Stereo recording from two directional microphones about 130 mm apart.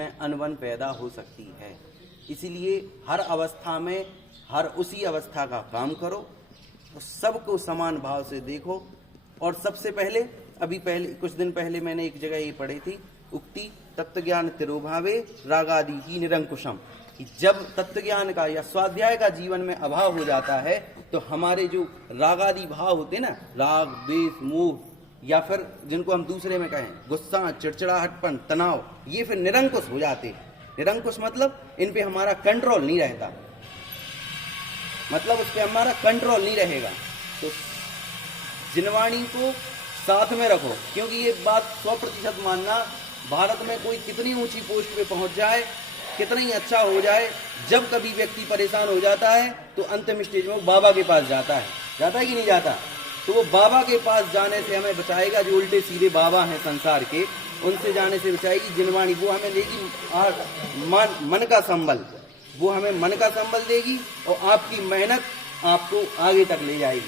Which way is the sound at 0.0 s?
20° right (ahead or behind).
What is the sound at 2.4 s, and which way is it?
A man's voice, 20° right (ahead or behind).